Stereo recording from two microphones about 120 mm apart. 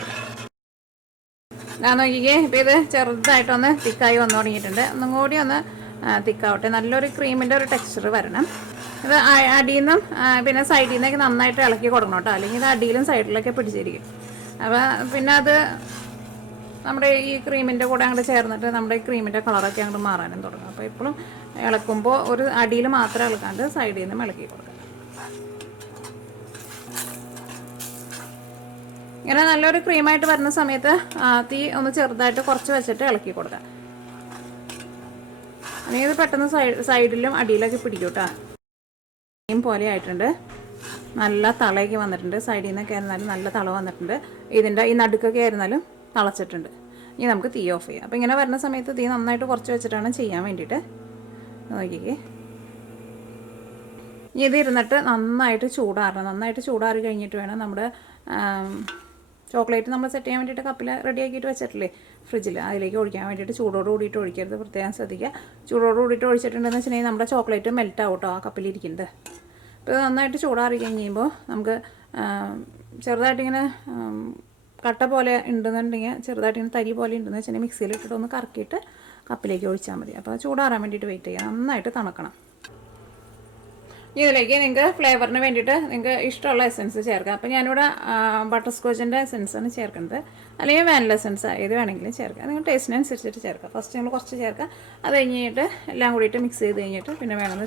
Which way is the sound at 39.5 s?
40° right (ahead or behind).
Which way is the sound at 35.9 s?
40° right (ahead or behind).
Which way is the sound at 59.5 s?
40° right (ahead or behind).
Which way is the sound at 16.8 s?
40° right (ahead or behind).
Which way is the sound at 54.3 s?
40° right (ahead or behind).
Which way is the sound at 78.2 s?
40° right (ahead or behind).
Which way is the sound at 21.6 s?
40° right (ahead or behind).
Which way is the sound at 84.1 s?
40° right (ahead or behind).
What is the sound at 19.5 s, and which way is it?
A woman's voice, 40° right (ahead or behind).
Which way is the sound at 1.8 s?
40° right (ahead or behind).